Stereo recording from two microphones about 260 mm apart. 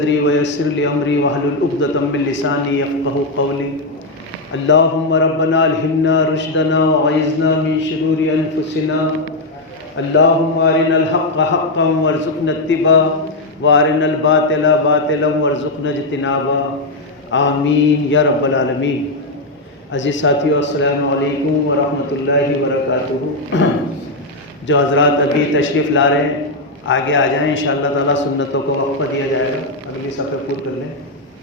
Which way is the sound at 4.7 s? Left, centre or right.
Left.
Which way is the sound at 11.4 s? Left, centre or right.
Left.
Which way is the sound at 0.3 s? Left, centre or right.
Left.